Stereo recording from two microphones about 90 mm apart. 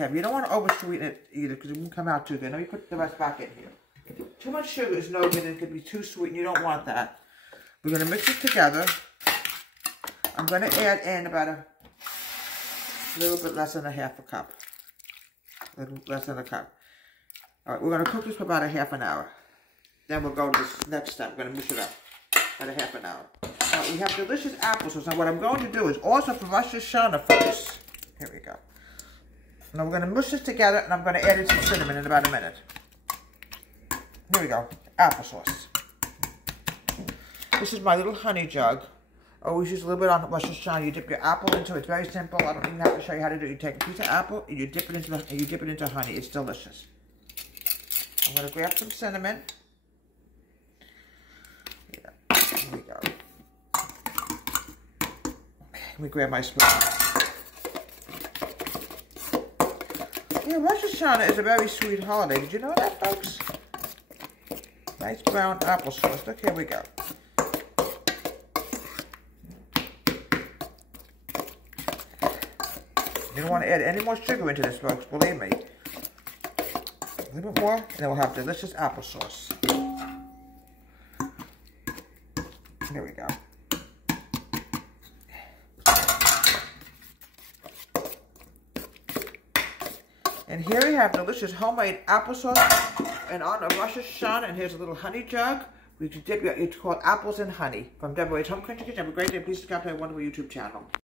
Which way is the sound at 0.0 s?
25° right (ahead or behind).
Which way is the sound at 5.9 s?
15° left (ahead or behind).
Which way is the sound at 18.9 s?
30° right (ahead or behind).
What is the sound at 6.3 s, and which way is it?
Speech, 5° right (ahead or behind).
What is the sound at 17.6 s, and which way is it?
Speech, 10° right (ahead or behind).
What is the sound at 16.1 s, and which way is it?
Speech, 10° right (ahead or behind).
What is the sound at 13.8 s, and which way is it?
Speech, 15° right (ahead or behind).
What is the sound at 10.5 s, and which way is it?
Speech, 45° right (ahead or behind).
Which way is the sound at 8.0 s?
10° right (ahead or behind).